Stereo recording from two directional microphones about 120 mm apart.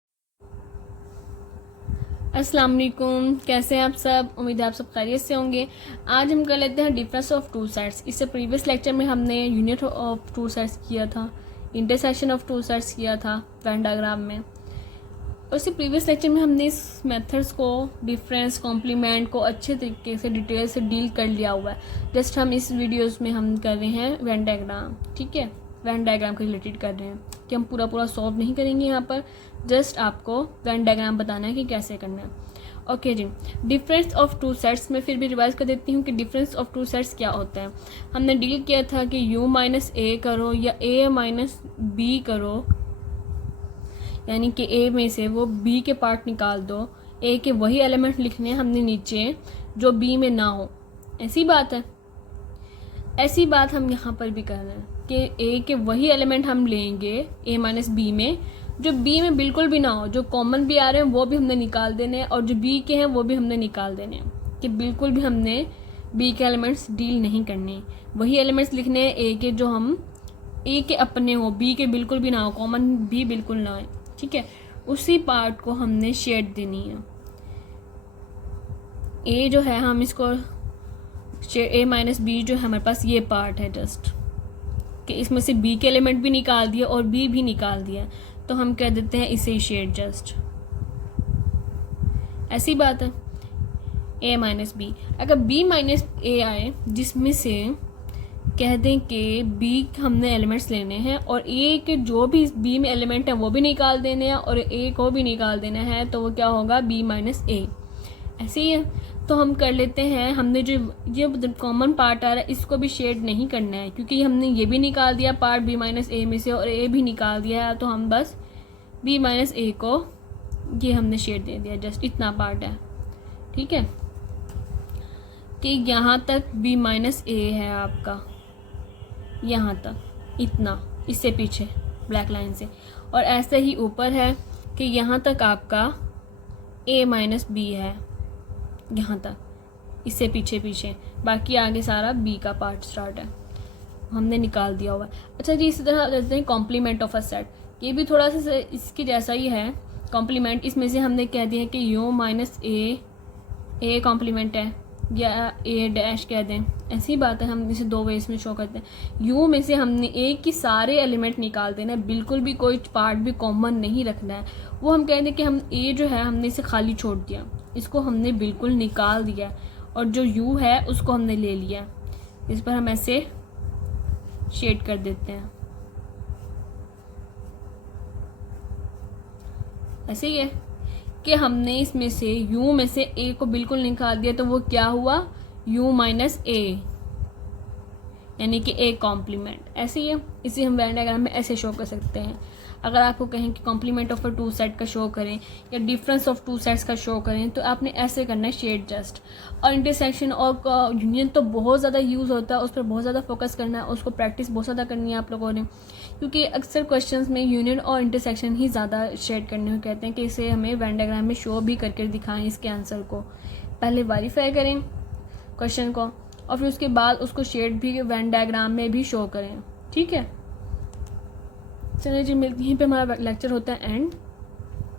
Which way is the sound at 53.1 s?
50° left (ahead or behind).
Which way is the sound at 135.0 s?
60° left (ahead or behind).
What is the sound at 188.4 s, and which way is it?
A woman's voice, 50° left (ahead or behind).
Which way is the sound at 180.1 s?
45° left (ahead or behind).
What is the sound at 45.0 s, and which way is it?
A woman's voice, 45° left (ahead or behind).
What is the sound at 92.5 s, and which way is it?
A woman's voice, 65° left (ahead or behind).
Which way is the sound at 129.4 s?
45° left (ahead or behind).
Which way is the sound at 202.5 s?
30° left (ahead or behind).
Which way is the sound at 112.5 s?
40° left (ahead or behind).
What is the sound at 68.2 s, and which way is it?
A woman's voice, 45° left (ahead or behind).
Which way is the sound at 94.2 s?
55° left (ahead or behind).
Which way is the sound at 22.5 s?
30° left (ahead or behind).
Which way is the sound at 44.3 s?
50° left (ahead or behind).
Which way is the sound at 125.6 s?
45° left (ahead or behind).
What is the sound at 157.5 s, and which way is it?
A woman's voice, 35° left (ahead or behind).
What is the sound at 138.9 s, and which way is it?
A woman's voice, 55° left (ahead or behind).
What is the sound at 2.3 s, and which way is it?
A woman's voice, 45° left (ahead or behind).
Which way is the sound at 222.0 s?
40° left (ahead or behind).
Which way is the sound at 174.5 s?
45° left (ahead or behind).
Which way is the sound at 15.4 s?
40° left (ahead or behind).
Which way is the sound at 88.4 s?
80° left.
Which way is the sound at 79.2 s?
65° left (ahead or behind).